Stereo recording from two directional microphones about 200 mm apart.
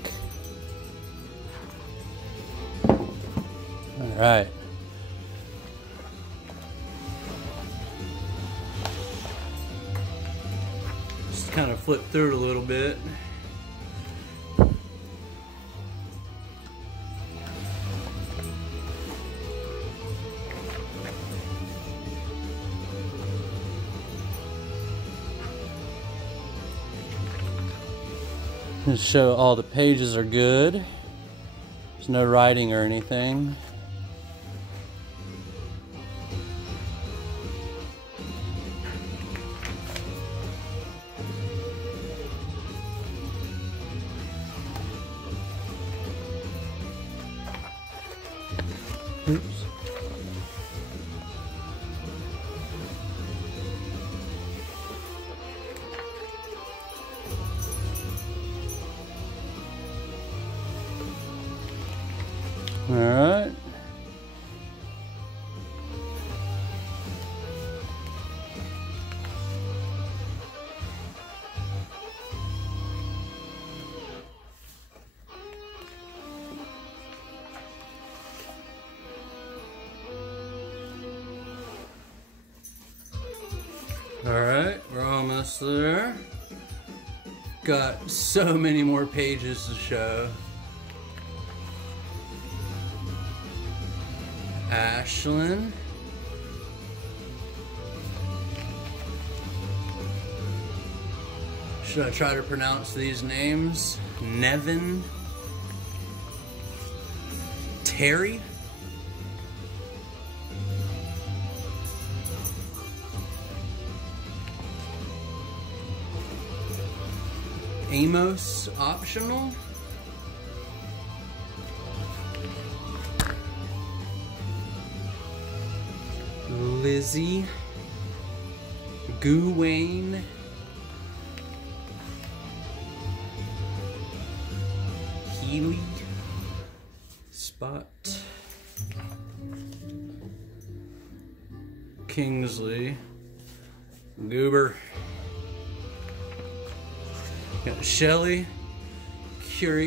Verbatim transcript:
All right. Just kind of flip through it a little bit. Just show all the pages are good. There's no writing or anything. Oops. All right. All right, we're almost there. Got so many more pages to show. Ashlyn. Should I try to pronounce these names? Nevin. Terry. Amos optional. Lizzie. Gawain. Healy. Spot. Kingsley. Goober. Got Shelly. Curie.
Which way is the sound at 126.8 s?
55° right (ahead or behind).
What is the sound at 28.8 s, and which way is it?
Speech, 20° right (ahead or behind).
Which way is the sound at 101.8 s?
55° right (ahead or behind).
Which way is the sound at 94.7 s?
55° right (ahead or behind).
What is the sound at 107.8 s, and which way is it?
Music, 55° right (ahead or behind).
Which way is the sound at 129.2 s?
55° right (ahead or behind).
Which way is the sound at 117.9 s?
60° right (ahead or behind).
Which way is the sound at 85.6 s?
60° right (ahead or behind).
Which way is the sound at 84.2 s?
60° right (ahead or behind).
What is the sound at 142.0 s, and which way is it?
Music, 55° right (ahead or behind).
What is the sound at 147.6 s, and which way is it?
Speech, 55° right (ahead or behind).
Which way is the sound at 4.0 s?
25° right (ahead or behind).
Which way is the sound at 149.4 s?
55° right (ahead or behind).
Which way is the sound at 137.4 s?
55° right (ahead or behind).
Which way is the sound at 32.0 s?
25° right (ahead or behind).